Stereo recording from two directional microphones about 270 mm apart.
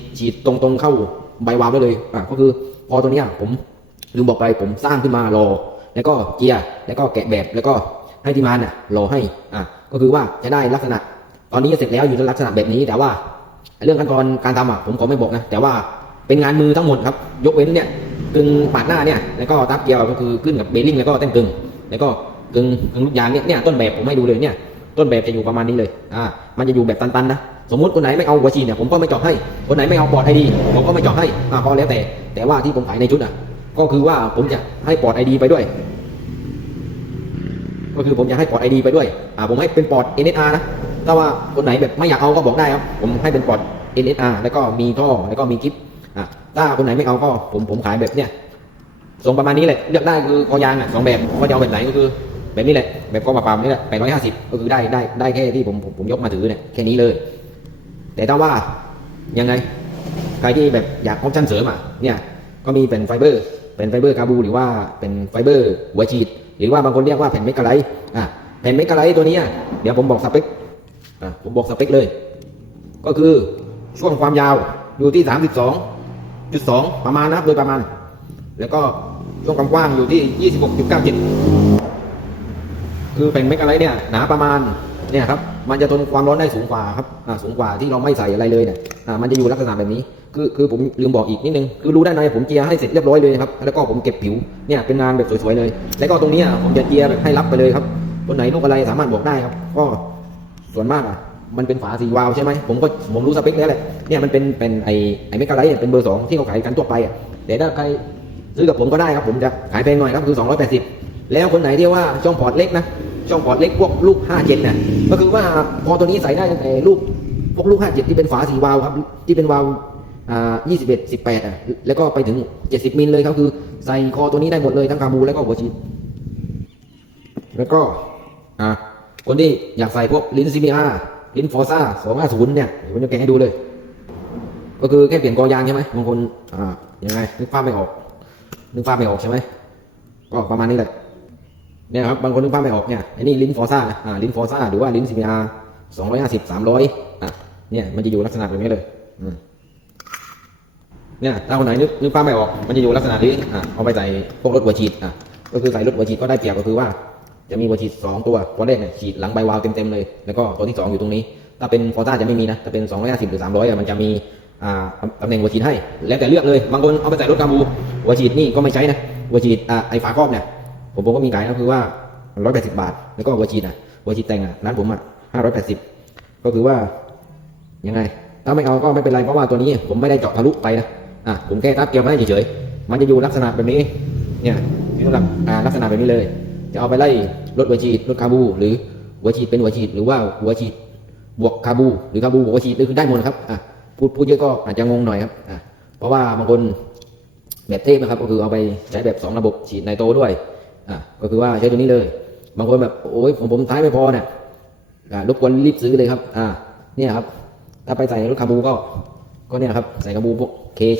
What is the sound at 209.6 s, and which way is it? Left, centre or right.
A man's voice, centre.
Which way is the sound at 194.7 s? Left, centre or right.
Centre.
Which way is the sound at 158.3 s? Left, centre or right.
Centre.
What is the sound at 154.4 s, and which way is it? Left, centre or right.
A man's voice, centre.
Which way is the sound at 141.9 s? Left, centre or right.
Centre.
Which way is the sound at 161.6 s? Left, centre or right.
Centre.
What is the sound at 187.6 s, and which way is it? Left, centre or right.
A man's voice, centre.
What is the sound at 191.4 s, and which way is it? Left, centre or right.
A man's voice, centre.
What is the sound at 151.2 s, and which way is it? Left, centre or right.
A man's voice, centre.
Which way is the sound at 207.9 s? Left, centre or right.
Centre.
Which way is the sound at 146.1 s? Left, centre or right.
Centre.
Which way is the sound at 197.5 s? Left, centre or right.
Centre.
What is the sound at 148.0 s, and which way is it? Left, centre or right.
A man's voice, centre.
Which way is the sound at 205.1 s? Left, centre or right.
Centre.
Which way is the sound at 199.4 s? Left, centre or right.
Centre.